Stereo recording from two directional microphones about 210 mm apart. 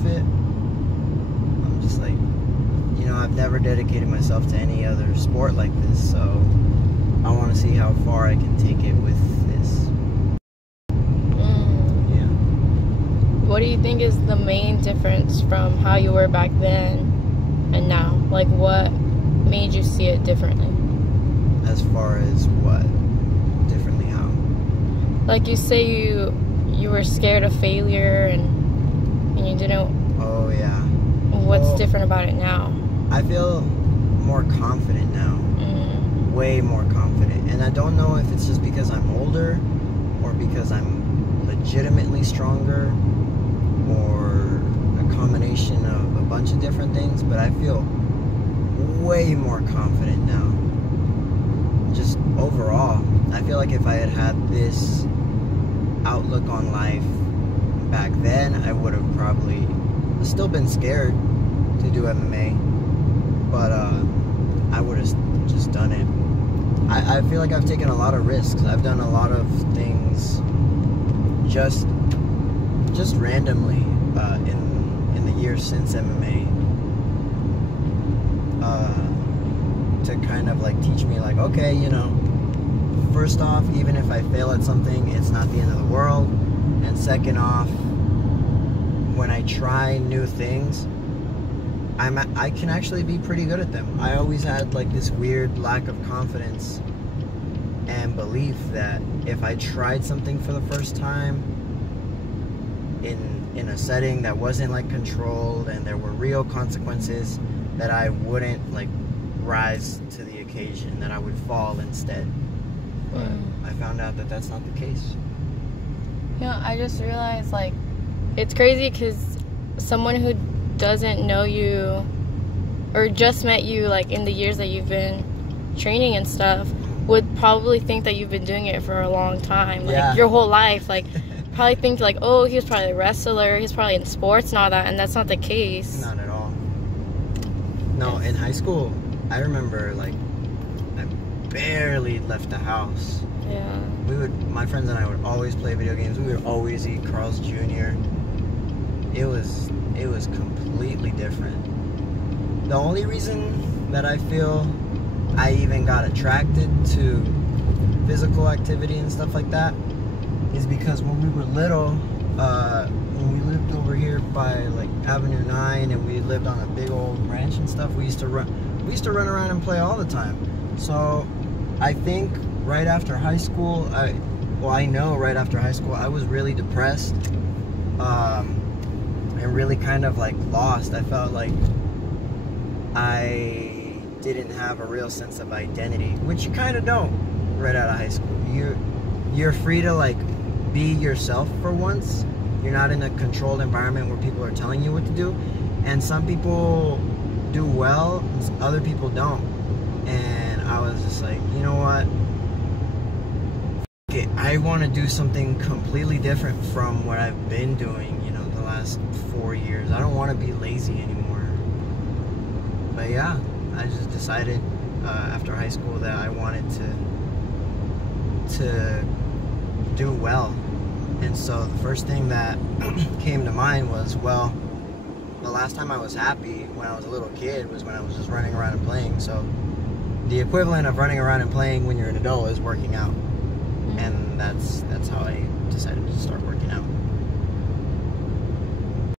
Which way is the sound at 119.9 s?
25° left (ahead or behind).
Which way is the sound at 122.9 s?
25° left (ahead or behind).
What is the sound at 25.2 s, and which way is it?
Speech, 25° left (ahead or behind).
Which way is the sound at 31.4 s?
25° left (ahead or behind).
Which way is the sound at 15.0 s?
25° left (ahead or behind).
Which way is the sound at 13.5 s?
20° left (ahead or behind).